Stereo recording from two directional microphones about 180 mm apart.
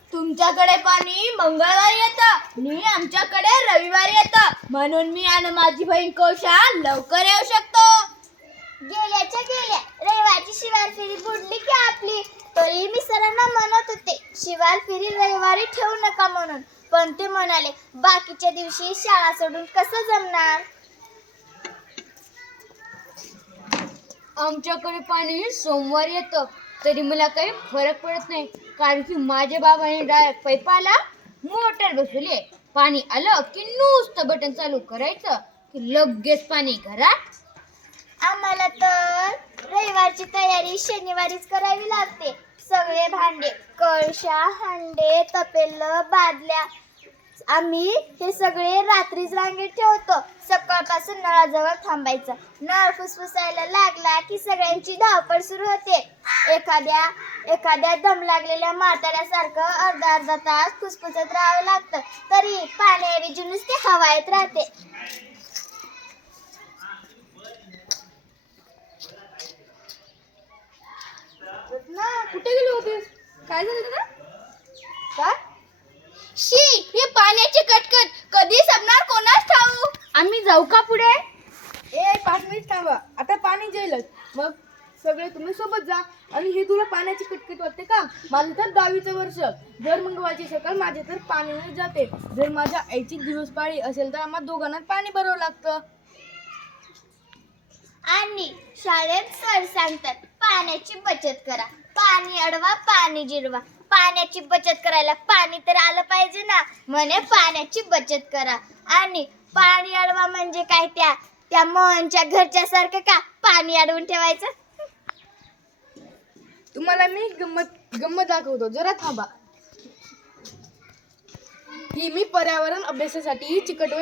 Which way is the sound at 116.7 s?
65° right (ahead or behind).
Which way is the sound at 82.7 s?
40° right (ahead or behind).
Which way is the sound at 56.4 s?
15° left (ahead or behind).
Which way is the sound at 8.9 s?
20° left (ahead or behind).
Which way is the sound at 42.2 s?
10° left (ahead or behind).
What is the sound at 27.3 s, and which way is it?
Speech, 50° right (ahead or behind).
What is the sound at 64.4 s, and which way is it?
A child's voice, 15° right (ahead or behind).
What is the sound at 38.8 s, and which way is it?
A child's voice, 30° left (ahead or behind).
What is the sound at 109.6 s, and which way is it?
Child singing, 5° right (ahead or behind).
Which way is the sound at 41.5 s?
15° left (ahead or behind).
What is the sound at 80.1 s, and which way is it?
Speech, 45° left (ahead or behind).